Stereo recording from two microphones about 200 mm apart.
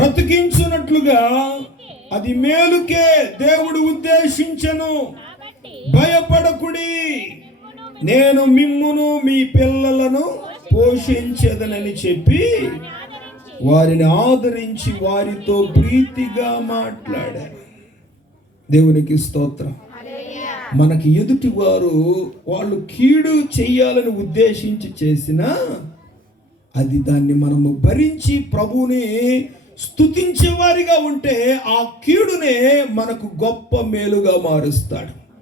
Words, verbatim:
బ్రతికించునట్లుగా అది మేలుకే దేవుడు ఉద్దేశించెను. భయపడకుడి, నేను మిమ్మును మీ పిల్లలను పోషించదనని చెప్పి వారిని ఆదరించి వారితో ప్రీతిగా మాట్లాడారు. దేవునికి స్తోత్రం. మనకి ఎదుటి వారు వాళ్ళు కీడు చెయ్యాలని ఉద్దేశించి చేసినా అది దాన్ని మనము భరించి ప్రభువుని స్తుతించేవారిగా ఉంటే ఆ కీడునే మనకు గొప్ప మేలుగా మారుస్తాడు.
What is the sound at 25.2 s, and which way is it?
Speech, 60° left (ahead or behind).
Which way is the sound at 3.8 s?
60° left (ahead or behind).